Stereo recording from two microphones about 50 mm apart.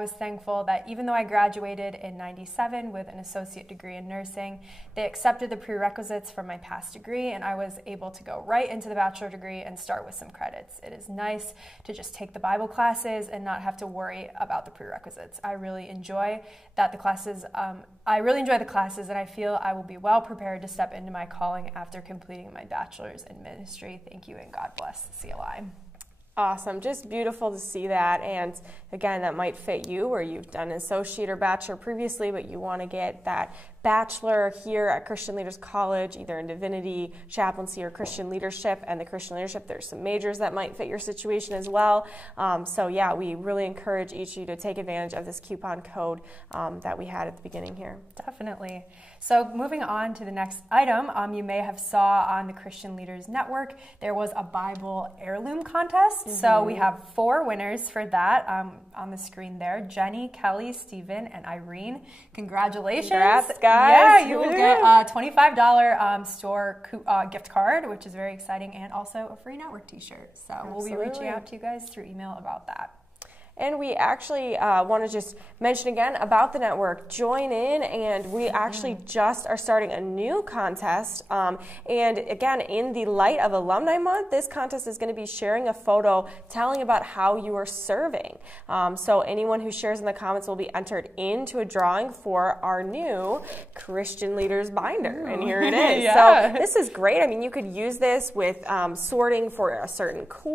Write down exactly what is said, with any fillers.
I was thankful that even though I graduated in ninety-seven with an associate degree in nursing, they accepted the prerequisites from my past degree and I was able to go right into the bachelor degree and start with some credits. It is nice to just take the Bible classes and not have to worry about the prerequisites. I really enjoy that the classes, um, I really enjoy the classes and I feel I will be well prepared to step into my calling after completing my bachelor's in ministry. Thank you and God bless C L I. Awesome. Just beautiful to see that. And again, that might fit you where you've done an associate or bachelor previously, but you want to get that bachelor here at Christian Leaders College, either in divinity, chaplaincy, or Christian leadership. And the Christian leadership, there's some majors that might fit your situation as well. Um, so yeah, we really encourage each of you to take advantage of this coupon code um, that we had at the beginning here. Definitely. So moving on to the next item, um, you may have saw on the Christian Leaders Network, there was a Bible heirloom contest. Mm-hmm. So we have four winners for that um, on the screen there. Jenny, Kelly, Stephen, and Irene. Congratulations. Congrats, guys. Yeah, you will get a twenty-five dollars um, store uh, gift card, which is very exciting, and also a free network t-shirt. So Absolutely. We'll be reaching out to you guys through email about that. And we actually uh, want to just mention again about the network. Join in, and we actually just are starting a new contest. Um, and again, in the light of Alumni Month, this contest is going to be sharing a photo telling about how you are serving. Um, so anyone who shares in the comments will be entered into a drawing for our new Christian Leaders binder. Ooh. And here it is. Yeah. So this is great. I mean, you could use this with um, sorting for a certain course.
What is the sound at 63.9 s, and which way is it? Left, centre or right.
A woman's voice, centre.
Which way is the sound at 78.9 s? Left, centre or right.
Right.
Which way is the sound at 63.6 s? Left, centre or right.
Right.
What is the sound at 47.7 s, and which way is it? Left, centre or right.
A woman's voice, centre.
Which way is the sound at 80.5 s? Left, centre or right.
Right.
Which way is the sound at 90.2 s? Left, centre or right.
Right.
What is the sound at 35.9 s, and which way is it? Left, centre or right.
A woman's voice, right.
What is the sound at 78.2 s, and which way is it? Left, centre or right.
A woman's voice, centre.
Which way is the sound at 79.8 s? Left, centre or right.
Right.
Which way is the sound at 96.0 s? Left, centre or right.
Centre.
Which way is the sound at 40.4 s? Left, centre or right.
Right.